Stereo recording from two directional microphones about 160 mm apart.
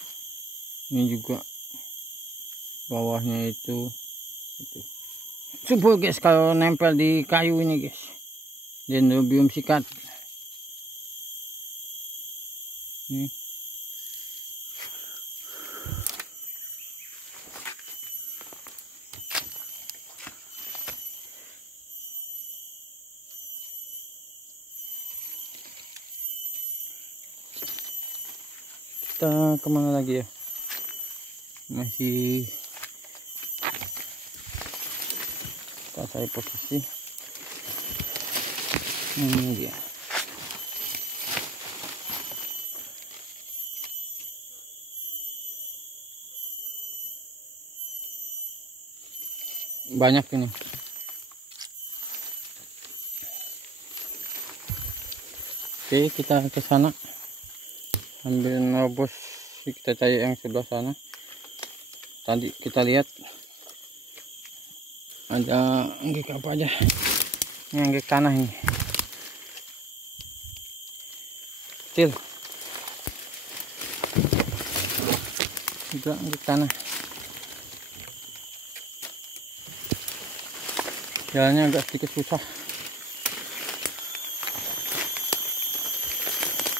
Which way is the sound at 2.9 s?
Centre (ahead or behind).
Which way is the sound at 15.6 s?
10° right (ahead or behind).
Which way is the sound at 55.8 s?
25° right (ahead or behind).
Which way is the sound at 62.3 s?
30° right (ahead or behind).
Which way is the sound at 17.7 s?
15° left (ahead or behind).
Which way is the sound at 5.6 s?
10° right (ahead or behind).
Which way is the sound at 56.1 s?
45° right (ahead or behind).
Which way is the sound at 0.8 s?
5° right (ahead or behind).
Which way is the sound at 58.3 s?
25° right (ahead or behind).